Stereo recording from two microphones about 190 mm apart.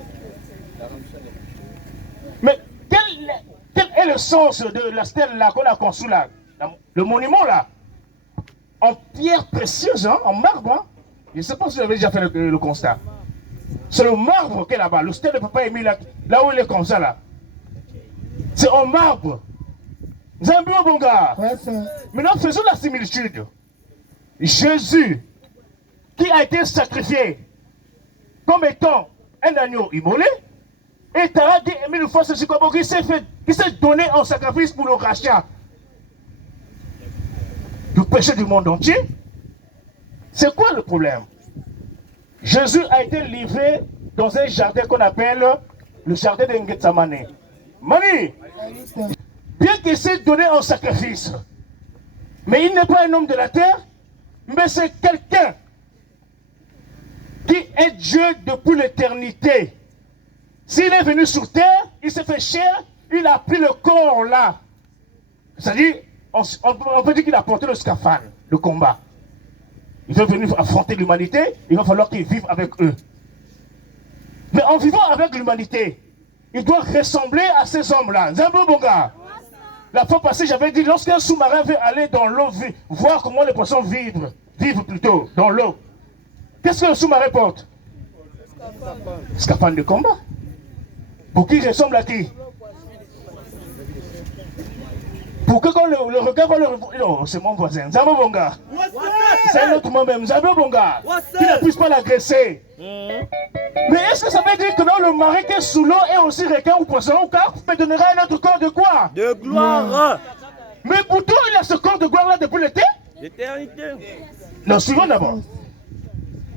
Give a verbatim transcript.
Mais quel, quel est le sens de la stèle là qu'on a construit là, le monument là, en pierre précieuse, hein, en marbre, hein? Je ne sais pas si vous avez déjà fait le, le, le constat. C'est le marbre qui est là-bas, le stèle de Papa Émile là, là où il est comme ça là. C'est en marbre. Vous avez bien bon gars. Maintenant faisons la similitude. Jésus, qui a été sacrifié comme étant un agneau immolé, et tu as dit mille fois ceci comme qui s'est fait, qui s'est donné en sacrifice pour le rachat du péché du monde entier. C'est quoi le problème? Jésus a été livré dans un jardin qu'on appelle le jardin de Gethsemane. Mani, bien qu'il s'est donné en sacrifice, mais il n'est pas un homme de la terre, mais c'est quelqu'un qui est Dieu depuis l'éternité. S'il est venu sur terre, il s'est fait chair, il a pris le corps là. C'est-à-dire, on, on, on peut dire qu'il a porté le scaphandre, le combat. Il est venu affronter l'humanité, il va falloir qu'il vive avec eux. Mais en vivant avec l'humanité, il doit ressembler à ces hommes-là. Zambo Bonga. La fois passée, j'avais dit, lorsqu'un sous-marin veut aller dans l'eau, voir comment les poissons vivent, vivent plutôt dans l'eau, qu'est-ce que le sous-marin porte? Scaphandre de combat. Pour qui ressemble à qui? Pour que quand le, le regard va le... Non, c'est mon voisin. Zambo Bonga. C'est un autre moi-même. Zambo Bonga. Qui ne puisse pas l'agresser. Mais est-ce que ça veut dire que non, le mari qui est sous l'eau est aussi requin ou poisson ou carpe, mais donnera un autre corps de quoi? De gloire. Mais pourtant, il a ce corps de gloire là depuis l'été? L'éternité. Non, suivons d'abord.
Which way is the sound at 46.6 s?
45° right (ahead or behind).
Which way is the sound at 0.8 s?
60° right (ahead or behind).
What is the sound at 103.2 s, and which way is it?
A man's voice, 50° right (ahead or behind).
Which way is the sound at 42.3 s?
50° right (ahead or behind).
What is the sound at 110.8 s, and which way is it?
A man's voice, 50° right (ahead or behind).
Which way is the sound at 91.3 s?
50° right (ahead or behind).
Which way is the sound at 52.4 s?
50° right (ahead or behind).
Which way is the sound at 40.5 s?
50° right (ahead or behind).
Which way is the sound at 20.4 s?
50° right (ahead or behind).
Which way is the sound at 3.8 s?
50° right (ahead or behind).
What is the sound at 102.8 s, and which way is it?
Speech, 25° right (ahead or behind).